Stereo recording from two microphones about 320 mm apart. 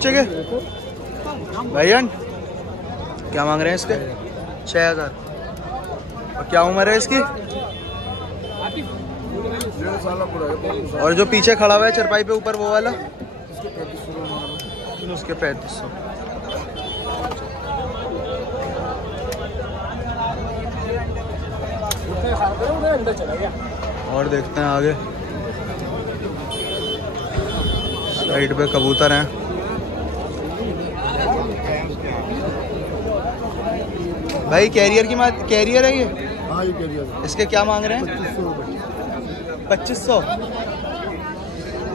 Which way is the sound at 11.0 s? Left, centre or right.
Centre.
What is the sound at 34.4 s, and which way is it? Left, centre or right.
A man's voice, centre.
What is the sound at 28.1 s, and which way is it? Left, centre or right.
A man's voice, centre.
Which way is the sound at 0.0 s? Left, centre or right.
Centre.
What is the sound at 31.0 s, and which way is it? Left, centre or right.
Chatter, right.